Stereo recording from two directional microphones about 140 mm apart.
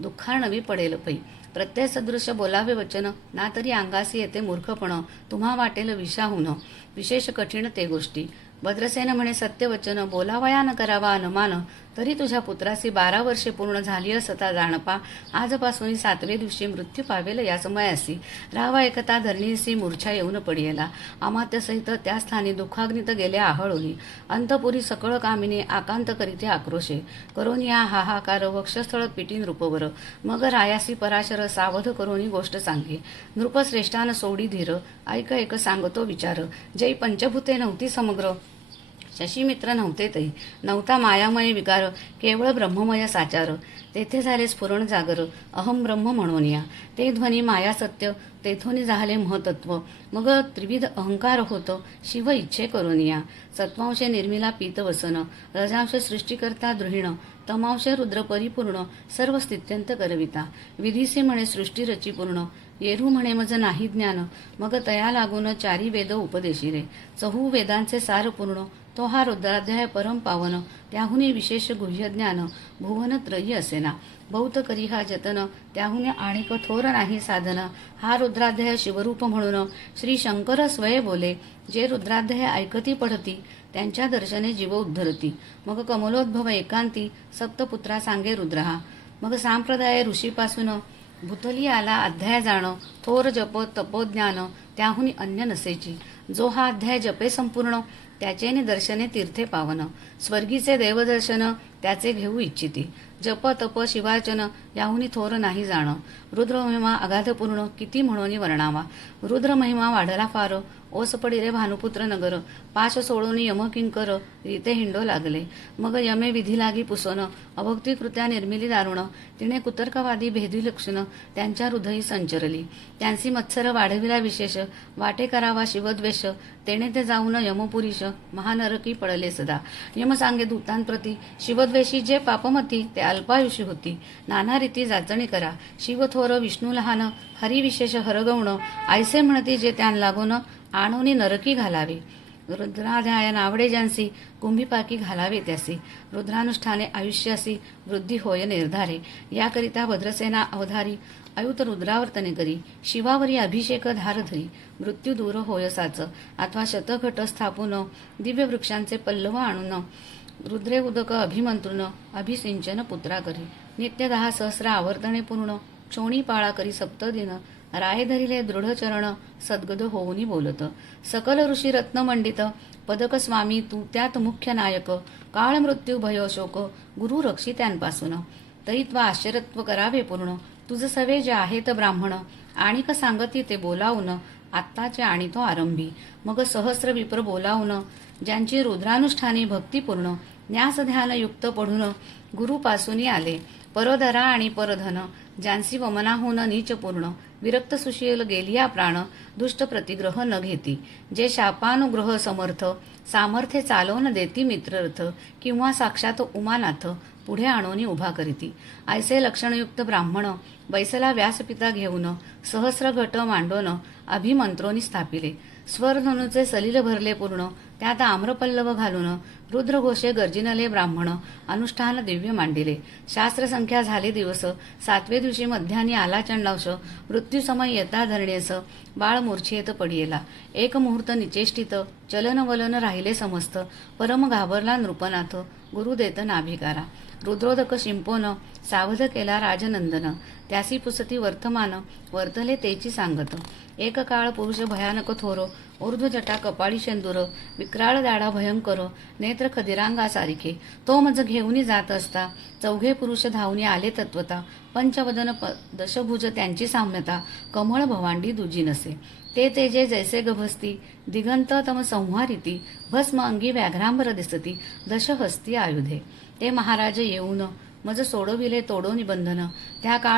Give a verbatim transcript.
दुःखार्णवी पडेल पै. प्रत्यय सदृश बोलावे वचन, ना तरी अंगासी येते मूर्खपण. तुम्हा वाटेल विषाहून, विशेष कठीण ते गोष्टी. भद्रसेन म्हणे सत्यवचन, बोलावया न करावा अनुमान. तरी तुझ्या पुत्रासी बारा वर्षे पूर्ण झाली असता जाणपा. आजपासून सातवे दिवशी मृत्यू पावेल या समयासी. राहावा एकता धरणीसी मूर्छा येऊन पडियला. अमात्य सहित त्या स्थानी दुःखाग्नीत गेले आहळोनी. अंतपुरी सकळ कामिनी आकांत करीते आक्रोशे. करोनी हा हाहाकार वक्षस्थळ पिटी नृपवर. मग रायासी पराशर सावध करोनी गोष्ट सांगे. नृपश्रेष्ठान सोडी धीर, ऐक एक सांगतो विचार. जै पंचभूते नव्हती समग्र, शशीमित्र नव्हते तै. नव्हता मायामय विकार, केवळ ब्रह्ममय साचार. तेथे झाले स्फुरण जागर, अहम ब्रह्म म्हणून या. ते ध्वनी माया सत्य, तेथोनी झाले महतत्व. मग त्रिविध अहंकार होतो, शिव इच्छे करून या. सत्वांशे निर्मिला पीतवसन, रजांश सृष्टीकर्ता द्रुहिण. तमांश रुद्र परिपूर्ण, सर्व स्थित्यंत करविता. विधीसे म्हणे सृष्टी रची पूर्ण, येरू म्हणे मज नाही ज्ञान. मग तया लागून चारी वेद उपदेशिले. चहू वेदांचे सार पूर्ण, तो हा रुद्राध्याय परम पावन. त्याहुनी विशेष गुह्य ज्ञान, भुवन त्रयी असेना. बहुत करी हा जतन, त्याहुनी आणिक थोर नाही साधन. हा रुद्राध्याय शिवरूप म्हणून श्री शंकर स्वये बोले. जे रुद्राध्याय ऐकती पढती, त्यांच्या दर्शने जीव उद्धरती. मग कमलोद्भव एकांती, सप्तपुत्रा सांगे रुद्रहा. मग सांप्रदाय ऋषीपासून भूतली आला अध्याय जाण. थोर जप तपोज्ञान, त्याहुनी अन्य नसेची. जो हा अध्याय जपे संपूर्ण, त्याचेने दर्शने तीर्थे पावन. स्वर्गीचे देवदर्शन, त्याचे घेऊ इच्छिती. जप तप शिवार्चन, याहुनी थोर नाही जाण. रुद्र महिमा अगाधपूर्ण, किती म्हणून वर्णावा. रुद्र महिमा वाढला फार, ओस पडिले भानुपुत्र नगर. पाश सोडून यम किंकर, रीते हिंडो लागले. मग यमे विधी लागी पुसोन, अभक्ती कृत्या निर्मिली दारुण. तिने कुतर्कवादी भेदी लक्षण, त्यांच्या हृदयी संचरली. त्यांसी मत्सर वाढविला विशेष, वाटे करावा शिवद्वेष. तेने ते जाऊन यमपुरीश, महानरकी पडले सदा. यम सांगे दूतांप्रती, शिवद्वेषी जे पापमती, ते अल्पायुषी होती. नाना रीती जाचणी करा, शिव थोर विष्णू लहान. हरी विशेष हरगवण, ऐसे म्हणती जे त्यान लागून. आणोनी नरकी घालावी. रुद्राध्याय नावडे ज्यांसी, कुंभीपाकी घालावे त्यासी. रुद्रानुष्ठाने आयुष्यासी, वृद्धी होय निर्धारे. याकरिता भद्रसेना अवधारी, अयुत रुद्रावर्तने करी. शिवावरी अभिषेक धारधरी, मृत्यू दूर होय साच. अथवा शतघट स्थापून, दिव्य वृक्षांचे पल्लव आणून. रुद्रे उदक अभिमंत्रून, अभिसिंचन पुत्रा करी. नित्य दहा सहस्र आवर्तने पूर्ण, क्षोणी पाळा करी सप्तदिन. राय धरिले दृढ चरण, सद्गद होऊनी बोलत. सकल ऋषी रत्न मंडित, पदक स्वामी तू त्यात मुख्य नायक. काळ मृत्यू भय शोक, गुरु रक्षी त्यांपासून. तैत्व आश्चर्यत्व करावे पूर्ण, तुझ सवे जे आहेत ब्राह्मण. आणिक सांगती ते बोलावून, आत्ताचे आणि तो आरंभी. मग सहस्र विप्र बोलावून, ज्यांची रुद्रानुष्ठानी भक्तीपूर्ण. न्यास ध्यान युक्त पढून, गुरुपासूनी आले. परदरा आणि परधन, ज्यांसी वमनाहून नीच पूर्ण. विरक्त सुशील गेलिया प्राण, दुष्ट प्रतिग्रह न घेती. जे शापानुग्रह समर्थ, सामर्थ्य चालवून देती मित्रर्थ. किंवा साक्षात उमानाथ, पुढे आणूनी उभा करीती. ऐसे लक्षणयुक्त ब्राह्मण, बैसला व्यासपिता घेऊन. सहस्र घट मांडोन, अभिमंत्रोनी स्थापिले. स्वरधनुचे सलील भरले पूर्ण, त्यात आम्रपल्लव घालून. रुद्रघोषे गर्जिनले ब्राह्मण, अनुष्ठान दिव्य मांडिले. शास्त्र संख्या झाले दिवस, सातवे दिवशी मध्यानी आला चंडांश. मृत्यू समय येता धरणेस, बाळ मूर्छेत पडियेला. एक मुहूर्त निचेष्टित, चलन वलन राहिले समस्त. परम घाबरला नृपनाथ, गुरु देत नाभिकारा. रुद्रोदक शिंपोन, सावध केला राजनंदन. त्यासी पुसती वर्तमान, वर्तले तेची सांगत. एक काळ पुरुष भयानक थोर, ऊर्ध्व जटा कपाळी शेंदूर. विक्राळ दाडा भयंकर, नेत्र खदिरांगा सारिखे. तो मज घेऊनी जात असता, चौघे पुरुष धावनी आले तत्वता. पंचवदन दशभुज त्यांची साम्यता, कमळ भवांडी दुजी नसे. ते तेजे जैसे गभस्ती, दिगंत तम संहारिती. भस्म अंगी व्याघ्रांबर दिसती, दशहस्ती आयुधे. ते महाराज येऊन, मज सोडविले तोडो निबंधन. त्या काळ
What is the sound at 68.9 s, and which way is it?
Speech, 15° right (ahead or behind).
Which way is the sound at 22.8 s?
10° right (ahead or behind).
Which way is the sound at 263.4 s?
15° right (ahead or behind).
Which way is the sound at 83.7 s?
20° right (ahead or behind).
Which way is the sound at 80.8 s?
15° right (ahead or behind).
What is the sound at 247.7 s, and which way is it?
A woman's voice, 15° right (ahead or behind).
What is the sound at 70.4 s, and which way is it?
Speech, 30° right (ahead or behind).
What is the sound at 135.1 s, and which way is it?
A woman's voice, 5° right (ahead or behind).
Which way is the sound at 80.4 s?
40° right (ahead or behind).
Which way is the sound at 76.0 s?
30° right (ahead or behind).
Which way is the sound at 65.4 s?
15° right (ahead or behind).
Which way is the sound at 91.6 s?
5° right (ahead or behind).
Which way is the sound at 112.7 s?
5° right (ahead or behind).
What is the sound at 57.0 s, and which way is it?
A woman's voice, 20° right (ahead or behind).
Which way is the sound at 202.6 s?
10° right (ahead or behind).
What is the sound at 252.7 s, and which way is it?
A woman's voice, 15° right (ahead or behind).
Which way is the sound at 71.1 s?
15° right (ahead or behind).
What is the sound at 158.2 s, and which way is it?
A woman's voice, 10° right (ahead or behind).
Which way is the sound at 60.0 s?
20° right (ahead or behind).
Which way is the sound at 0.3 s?
5° right (ahead or behind).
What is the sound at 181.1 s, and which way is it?
A woman's voice, 15° right (ahead or behind).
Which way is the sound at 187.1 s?
20° right (ahead or behind).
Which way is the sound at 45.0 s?
10° right (ahead or behind).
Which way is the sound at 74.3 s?
15° right (ahead or behind).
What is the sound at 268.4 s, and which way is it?
A woman's voice, 15° right (ahead or behind).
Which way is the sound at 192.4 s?
5° right (ahead or behind).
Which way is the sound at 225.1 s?
10° right (ahead or behind).